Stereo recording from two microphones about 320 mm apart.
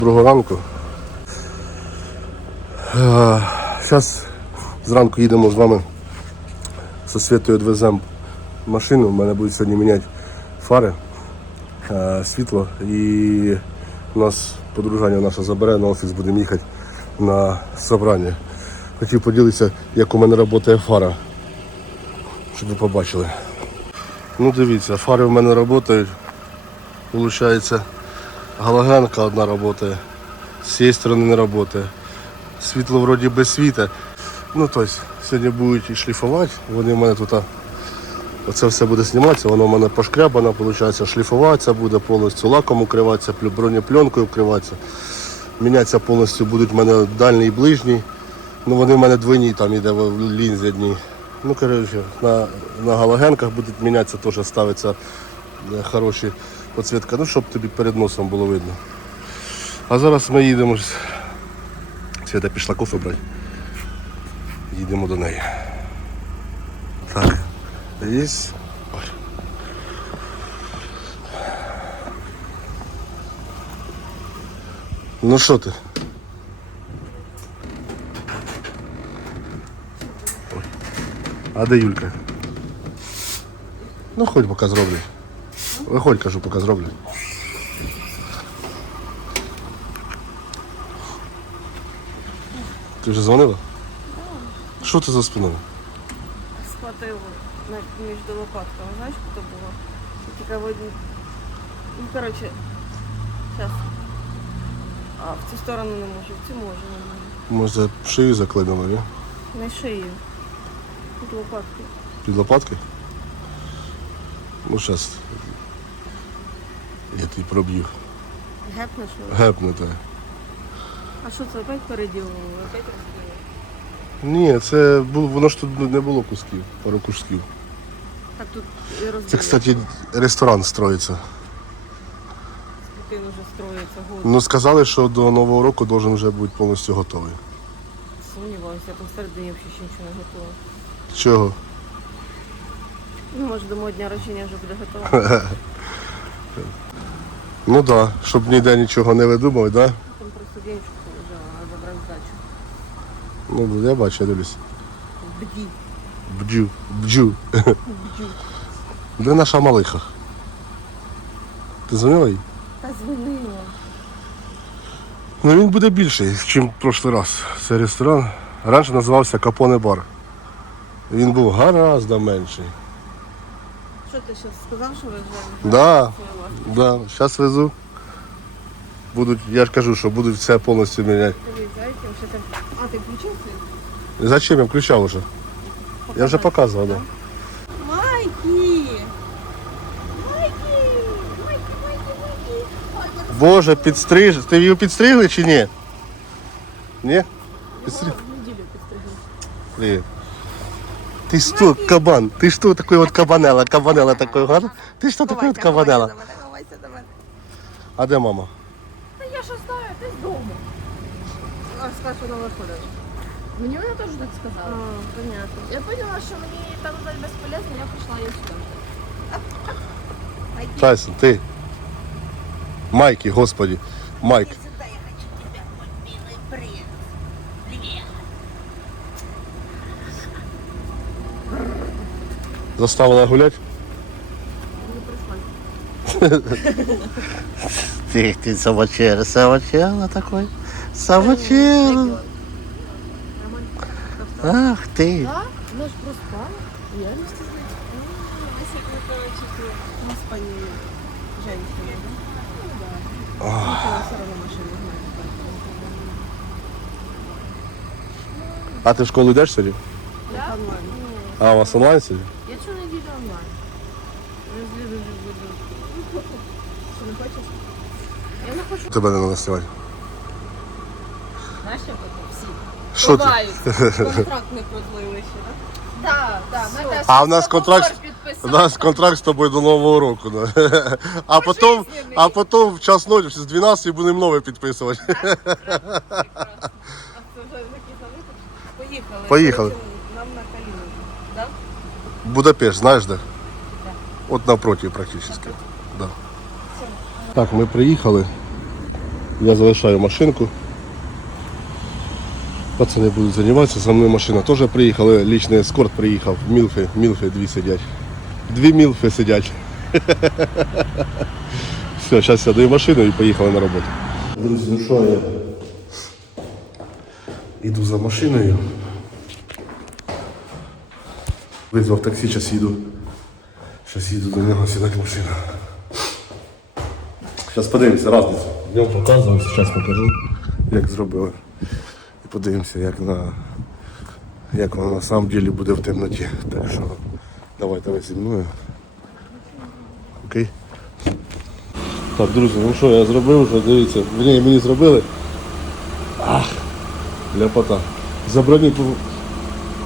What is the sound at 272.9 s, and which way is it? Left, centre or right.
Speech, centre.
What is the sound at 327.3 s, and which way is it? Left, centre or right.
Speech, centre.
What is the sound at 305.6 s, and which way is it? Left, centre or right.
A man's voice, centre.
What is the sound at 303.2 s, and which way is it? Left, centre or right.
Speech, centre.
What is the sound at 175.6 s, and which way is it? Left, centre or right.
Speech, centre.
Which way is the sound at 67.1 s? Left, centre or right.
Centre.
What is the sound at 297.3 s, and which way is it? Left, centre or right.
Speech, centre.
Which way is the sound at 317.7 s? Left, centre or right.
Centre.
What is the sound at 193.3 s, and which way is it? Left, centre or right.
Speech, centre.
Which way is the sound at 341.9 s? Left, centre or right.
Centre.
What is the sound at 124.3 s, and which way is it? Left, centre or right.
Speech, centre.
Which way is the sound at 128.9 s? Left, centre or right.
Right.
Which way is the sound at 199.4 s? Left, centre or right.
Right.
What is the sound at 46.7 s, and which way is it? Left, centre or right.
Speech, centre.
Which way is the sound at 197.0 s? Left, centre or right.
Centre.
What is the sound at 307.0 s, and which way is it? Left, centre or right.
A man's voice, centre.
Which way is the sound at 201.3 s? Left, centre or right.
Centre.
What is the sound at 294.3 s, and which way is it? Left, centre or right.
Speech, centre.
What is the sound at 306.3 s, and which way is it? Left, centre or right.
A man's voice, centre.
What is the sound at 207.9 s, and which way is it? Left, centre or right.
Speech, centre.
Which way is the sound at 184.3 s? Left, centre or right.
Centre.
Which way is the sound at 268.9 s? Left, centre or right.
Centre.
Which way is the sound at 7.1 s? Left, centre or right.
Centre.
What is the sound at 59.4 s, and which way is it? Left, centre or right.
Speech, centre.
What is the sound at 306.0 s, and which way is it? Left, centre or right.
Speech, centre.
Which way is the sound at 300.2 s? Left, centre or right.
Centre.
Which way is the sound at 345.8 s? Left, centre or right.
Centre.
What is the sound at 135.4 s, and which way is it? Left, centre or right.
Speech, right.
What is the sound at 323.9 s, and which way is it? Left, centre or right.
A man's voice, centre.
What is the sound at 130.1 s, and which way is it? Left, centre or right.
Speech, centre.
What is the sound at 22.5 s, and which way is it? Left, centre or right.
Speech, centre.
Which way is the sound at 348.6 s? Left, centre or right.
Centre.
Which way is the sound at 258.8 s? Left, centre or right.
Centre.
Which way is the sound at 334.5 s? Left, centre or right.
Centre.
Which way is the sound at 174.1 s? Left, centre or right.
Left.